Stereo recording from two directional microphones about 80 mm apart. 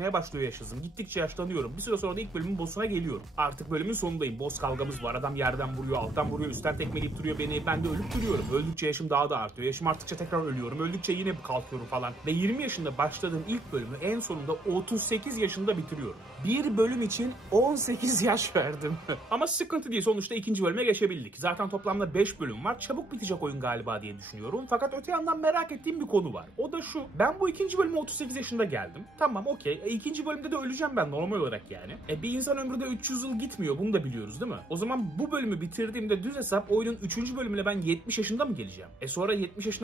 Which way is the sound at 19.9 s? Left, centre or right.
Centre.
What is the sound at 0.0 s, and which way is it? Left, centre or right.
Speech, right.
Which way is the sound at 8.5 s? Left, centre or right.
Right.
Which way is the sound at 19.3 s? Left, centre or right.
Centre.